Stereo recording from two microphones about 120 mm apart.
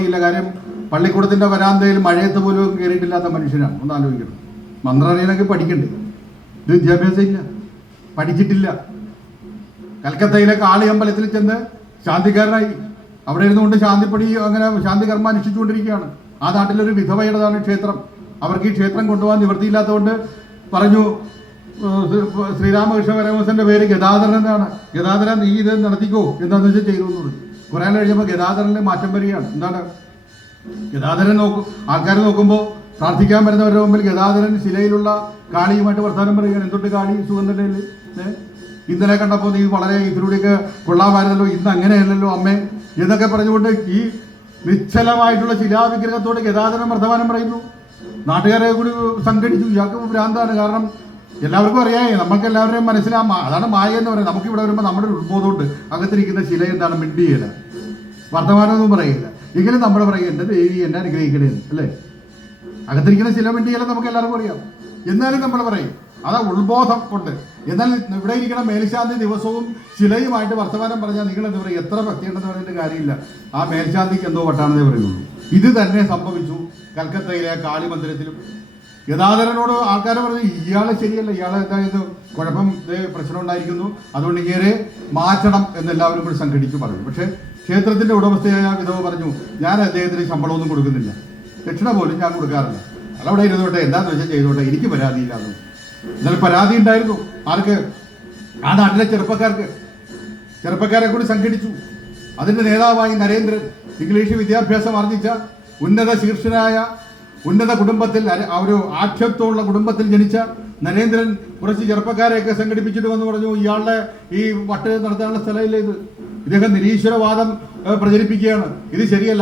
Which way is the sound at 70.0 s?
5° right (ahead or behind).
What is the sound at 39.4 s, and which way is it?
Speech, 20° right (ahead or behind).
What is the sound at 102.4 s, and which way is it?
A man's voice, 5° right (ahead or behind).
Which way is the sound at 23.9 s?
Centre (ahead or behind).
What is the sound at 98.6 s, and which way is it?
A man's voice, 5° right (ahead or behind).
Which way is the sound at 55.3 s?
20° right (ahead or behind).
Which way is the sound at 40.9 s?
Centre (ahead or behind).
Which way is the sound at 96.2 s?
5° right (ahead or behind).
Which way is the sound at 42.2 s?
Centre (ahead or behind).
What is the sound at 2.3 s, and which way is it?
A man's voice, 5° left (ahead or behind).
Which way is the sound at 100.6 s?
10° right (ahead or behind).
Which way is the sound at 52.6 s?
25° right (ahead or behind).